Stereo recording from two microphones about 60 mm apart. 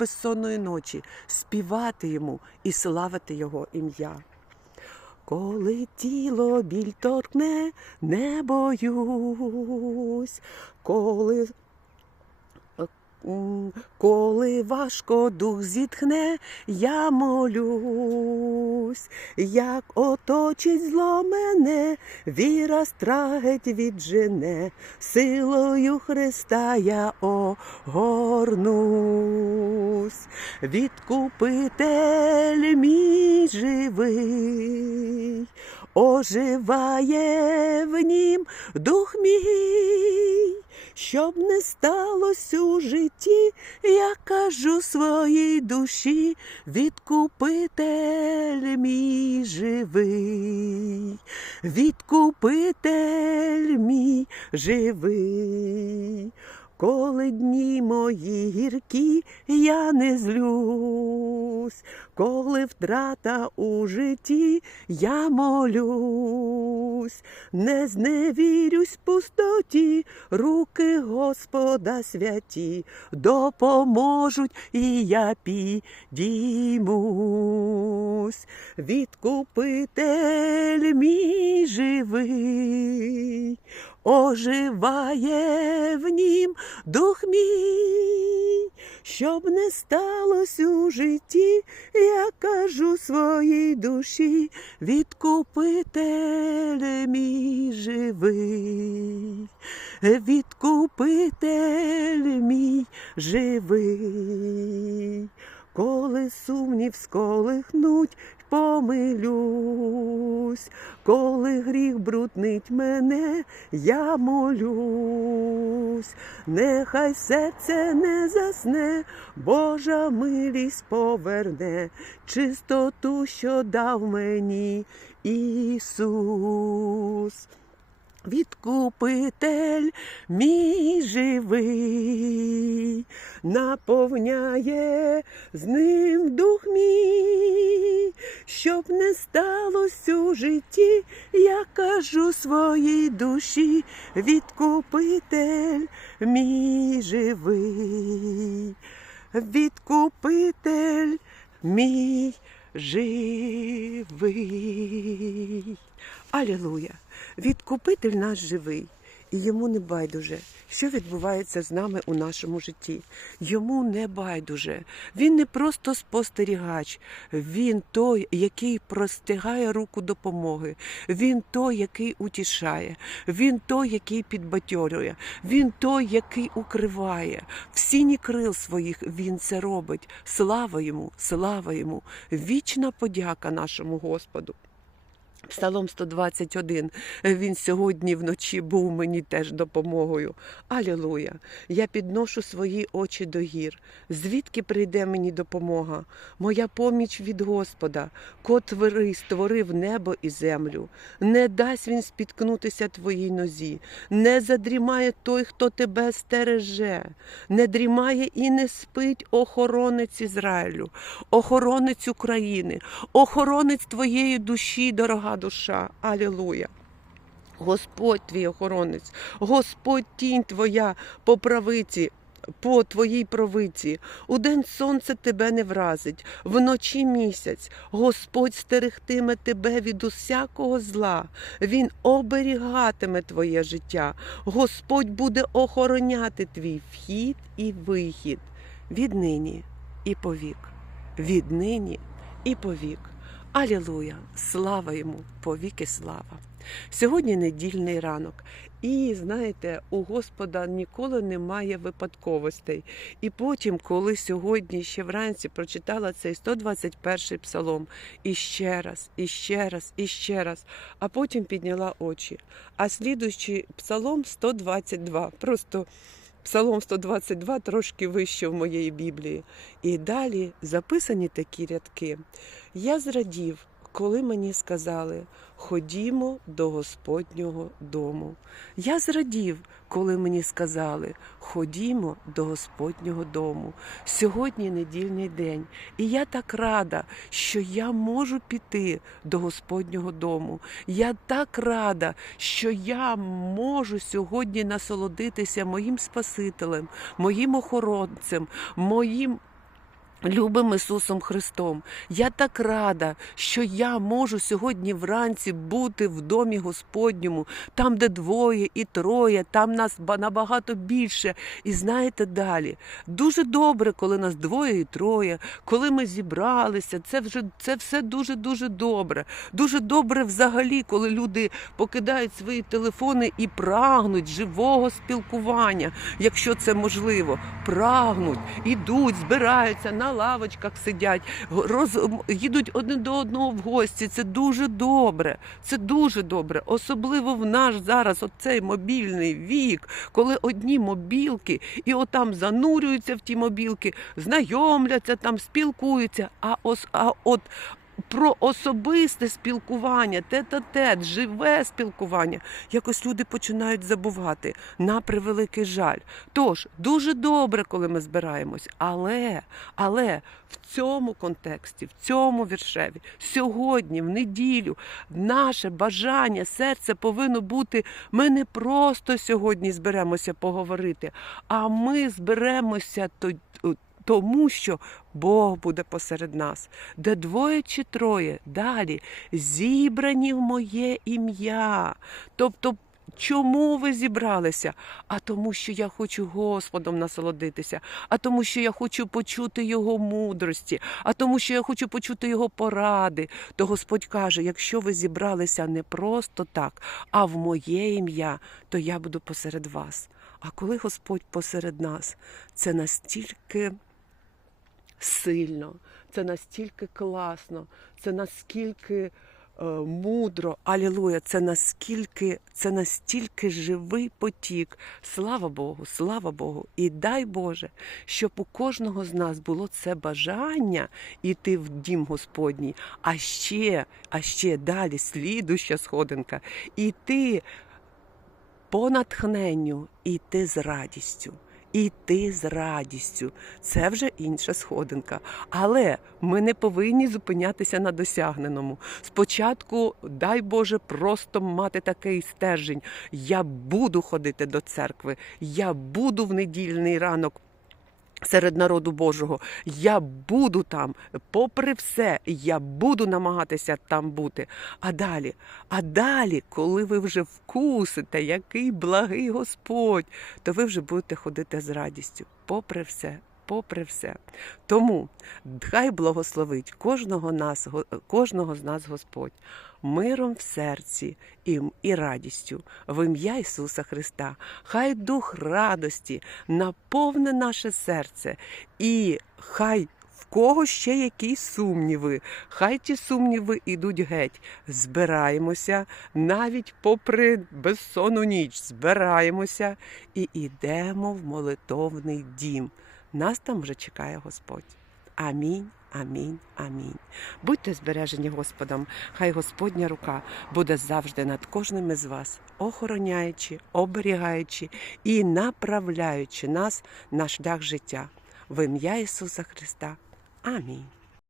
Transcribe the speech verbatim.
безсонної ночі співати йому і славити його ім'я. Коли тіло біль торкне, не боюсь, коли, коли важко дух зітхне, я молюсь, як оточить зло мене, віра страх геть віджене, силою Христа я огорнусь. Відкупитель мій живий, оживає в нім дух мій. Щоб не сталося у житті, я кажу своїй душі, відкупитель мій живий, відкупитель мій живий. Коли дні мої гіркі, я не злюсь, коли втрата у житті, я молюсь, не зневірюсь пустоті, руки Господа святі допоможуть, і я підіймусь. Відкупитель мій живий, оживає в нім дух мій. Щоб не сталося у житті, я кажу своїй душі, відкупитель мій живий, відкупитель мій живий. Коли сумнів сколихнуть, помилюсь, коли гріх бруднить мене, я молюсь. Нехай серце не засне, Божа милість поверне чистоту, що дав мені Ісус. Відкупитель мій живий, наповняє з ним дух мій. Щоб не сталося у житті, я кажу своїй душі, відкупитель мій живий, відкупитель мій живий. Алілуя! Відкупитель наш живий, і йому не байдуже, що відбувається з нами у нашому житті. Йому не байдуже. Він не просто спостерігач, він той, який простягає руку допомоги. Він той, який утішає. Він той, який підбадьорює. Він той, який укриває. В сіні крил своїх він це робить. Слава йому, слава йому. Вічна подяка нашому Господу. Псалом сто двадцять один. Він сьогодні вночі був мені теж допомогою. Алілуя! Я підношу свої очі до гір. Звідки прийде мені допомога? Моя поміч від Господа, котрий створив небо і землю. Не дасть він спіткнутися твоїй нозі. Не задрімає той, хто тебе стереже. Не дрімає і не спить охоронець Ізраїлю, охоронець України, охоронець твоєї душі, дорога душа. Алілуя! Господь твій охоронець, Господь тінь твоя по правиці, по твоїй правиці. Удень сонце тебе не вразить, вночі місяць. Господь стерегтиме тебе від усякого зла. Він оберігатиме твоє життя. Господь буде охороняти твій вхід і вихід. Віднині і повік. Віднині і повік. Алілуя! Слава йому! Повіки слава! Сьогодні недільний ранок. І, знаєте, у Господа ніколи немає випадковостей. І потім, коли сьогодні ще вранці прочитала цей сто двадцять перший псалом, і ще раз, і ще раз, і ще раз, а потім підняла очі. А слідуючий псалом сто двадцять два, просто псалом сто двадцять два трошки вище в моєї Біблії. І далі записані такі рядки. Я зрадів, коли мені сказали: ходімо до Господнього дому. Я зрадів, коли мені сказали: ходімо до Господнього дому. Сьогодні недільний день, і я так рада, що я можу піти до Господнього дому. Я так рада, що я можу сьогодні насолодитися моїм Спасителем, моїм охоронцем, моїм любим Ісусом Христом. Я так рада, що я можу сьогодні вранці бути в домі Господньому, там, де двоє і троє, там нас набагато більше. І знаєте, далі, дуже добре, коли нас двоє і троє, коли ми зібралися, це, вже, це все дуже-дуже добре. Дуже добре взагалі, коли люди покидають свої телефони і прагнуть живого спілкування, якщо це можливо. Прагнуть, ідуть, збираються, на лавочках сидять, роз... їдуть один до одного в гості. Це дуже добре, це дуже добре. Особливо в наш зараз оцей мобільний вік, коли одні мобілки і отам занурюються в ті мобілки, знайомляться там, спілкуються, а, ос... а от про особисте спілкування, тет-а-тет, живе спілкування, якось люди починають забувати, на превеликий жаль. Тож, дуже добре, коли ми збираємось, але, але в цьому контексті, в цьому віршеві, сьогодні, в неділю, наше бажання, серце повинно бути, ми не просто сьогодні зберемося поговорити, а ми зберемося тоді, тому що Бог буде посеред нас, де двоє чи троє, далі, зібрані в моє ім'я. Тобто, чому ви зібралися? А тому, що я хочу Господом насолодитися, а тому, що я хочу почути Його мудрості, а тому, що я хочу почути Його поради. То Господь каже, якщо ви зібралися не просто так, а в моє ім'я, то я буду посеред вас. А коли Господь посеред нас, це настільки сильно, це настільки класно, це наскільки е, мудро, алілуя, це наскільки, це настільки живий потік. Слава Богу, слава Богу. І дай Боже, щоб у кожного з нас було це бажання йти в дім Господній. А ще, а ще далі, слідуща сходинка, іти по натхненню, іти з радістю. Іти з радістю. Це вже інша сходинка. Але ми не повинні зупинятися на досягненому. Спочатку, дай Боже, просто мати такий стержень. Я буду ходити до церкви, я буду в недільний ранок серед народу Божого. Я буду там, попри все, я буду намагатися там бути. А далі, а далі, коли ви вже вкусите, який благий Господь, то ви вже будете ходити з радістю, попри все. Попри все. Тому хай благословить кожного, нас, кожного з нас Господь миром в серці і, і радістю в ім'я Ісуса Христа. Хай дух радості наповне наше серце і хай в кого ще якісь сумніви, хай ті сумніви ідуть геть. Збираємося, навіть попри безсонну ніч, збираємося і йдемо в молитовний дім. Нас там вже чекає Господь. Амінь, амінь, амінь. Будьте збережені Господом. Хай Господня рука буде завжди над кожним із вас, охороняючи, оберігаючи і направляючи нас на шлях життя. В ім'я Ісуса Христа. Амінь.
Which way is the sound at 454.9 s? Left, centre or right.
Right.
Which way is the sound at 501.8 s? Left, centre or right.
Right.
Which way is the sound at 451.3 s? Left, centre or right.
Centre.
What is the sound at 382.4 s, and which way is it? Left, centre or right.
Speech, right.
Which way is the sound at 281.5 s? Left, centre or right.
Centre.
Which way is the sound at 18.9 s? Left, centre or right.
Right.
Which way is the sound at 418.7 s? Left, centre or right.
Centre.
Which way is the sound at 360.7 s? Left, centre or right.
Right.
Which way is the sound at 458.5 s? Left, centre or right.
Centre.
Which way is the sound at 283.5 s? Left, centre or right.
Right.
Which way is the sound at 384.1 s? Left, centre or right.
Right.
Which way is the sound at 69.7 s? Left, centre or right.
Right.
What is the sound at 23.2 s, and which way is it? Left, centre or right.
Speech, right.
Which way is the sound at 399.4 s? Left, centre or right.
Right.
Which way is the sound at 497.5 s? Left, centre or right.
Right.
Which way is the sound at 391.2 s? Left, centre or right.
Centre.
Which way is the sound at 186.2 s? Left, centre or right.
Right.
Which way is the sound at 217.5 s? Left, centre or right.
Right.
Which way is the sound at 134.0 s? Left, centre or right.
Right.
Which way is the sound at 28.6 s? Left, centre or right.
Centre.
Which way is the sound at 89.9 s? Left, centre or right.
Right.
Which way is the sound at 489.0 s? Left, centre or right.
Right.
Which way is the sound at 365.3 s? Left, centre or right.
Centre.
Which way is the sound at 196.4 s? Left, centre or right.
Centre.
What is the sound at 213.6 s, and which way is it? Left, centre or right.
Speech, centre.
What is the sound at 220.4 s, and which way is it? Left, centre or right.
Speech, right.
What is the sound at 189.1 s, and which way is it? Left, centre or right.
Speech, right.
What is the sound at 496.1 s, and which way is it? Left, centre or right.
Speech, right.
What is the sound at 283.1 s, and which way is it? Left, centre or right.
Speech, centre.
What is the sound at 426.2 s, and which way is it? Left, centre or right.
Speech, right.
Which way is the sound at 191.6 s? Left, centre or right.
Centre.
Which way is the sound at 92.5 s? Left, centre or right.
Right.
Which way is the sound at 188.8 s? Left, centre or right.
Centre.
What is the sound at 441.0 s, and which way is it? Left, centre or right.
Speech, right.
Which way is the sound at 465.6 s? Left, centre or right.
Right.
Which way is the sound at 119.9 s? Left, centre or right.
Centre.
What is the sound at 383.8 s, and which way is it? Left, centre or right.
Speech, right.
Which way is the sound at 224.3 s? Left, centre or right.
Right.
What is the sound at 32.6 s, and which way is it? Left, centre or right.
Music, right.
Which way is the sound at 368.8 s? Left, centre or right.
Right.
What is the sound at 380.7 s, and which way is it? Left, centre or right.
Speech, right.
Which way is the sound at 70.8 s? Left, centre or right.
Right.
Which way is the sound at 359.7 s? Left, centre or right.
Right.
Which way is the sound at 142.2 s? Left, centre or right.
Left.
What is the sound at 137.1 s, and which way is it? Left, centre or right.
Humming, left.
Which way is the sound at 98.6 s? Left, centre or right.
Right.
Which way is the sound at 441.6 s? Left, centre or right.
Right.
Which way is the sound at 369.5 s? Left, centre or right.
Right.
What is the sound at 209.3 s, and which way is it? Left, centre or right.
Speech, right.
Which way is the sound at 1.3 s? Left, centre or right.
Left.